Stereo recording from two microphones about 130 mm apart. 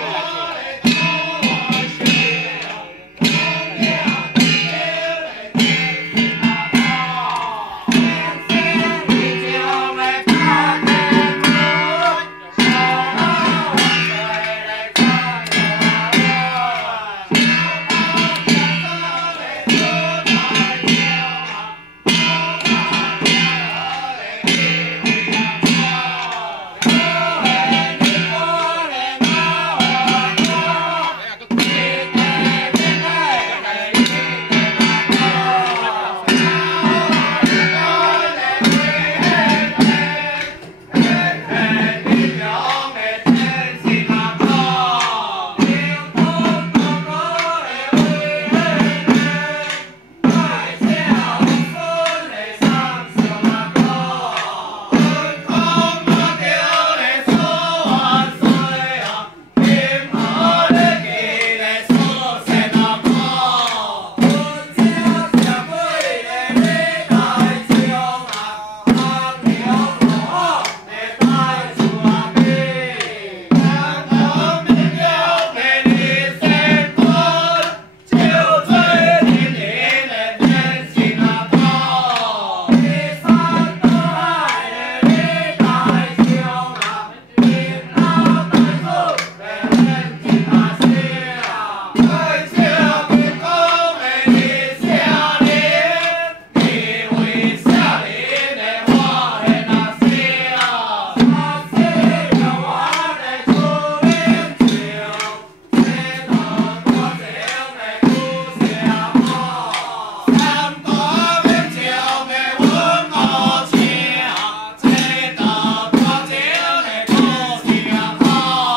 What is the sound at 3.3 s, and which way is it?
Music, 30° right (ahead or behind).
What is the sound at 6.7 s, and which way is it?
Music, 10° right (ahead or behind).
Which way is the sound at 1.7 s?
30° right (ahead or behind).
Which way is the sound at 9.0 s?
20° right (ahead or behind).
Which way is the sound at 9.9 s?
5° right (ahead or behind).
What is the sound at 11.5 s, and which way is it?
Music, 5° left (ahead or behind).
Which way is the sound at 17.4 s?
40° right (ahead or behind).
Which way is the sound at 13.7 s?
20° right (ahead or behind).